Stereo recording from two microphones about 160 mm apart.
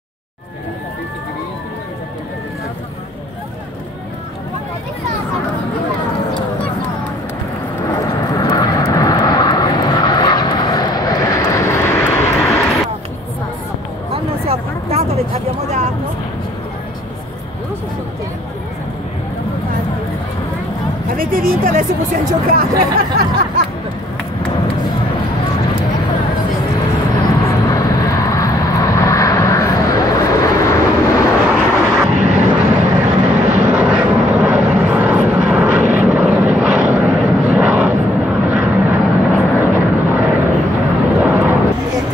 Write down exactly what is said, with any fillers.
Abbiamo dato, avete vinto, adesso possiamo giocare.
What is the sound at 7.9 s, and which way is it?
Vehicle, 25° left (ahead or behind).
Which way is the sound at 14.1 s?
40° right (ahead or behind).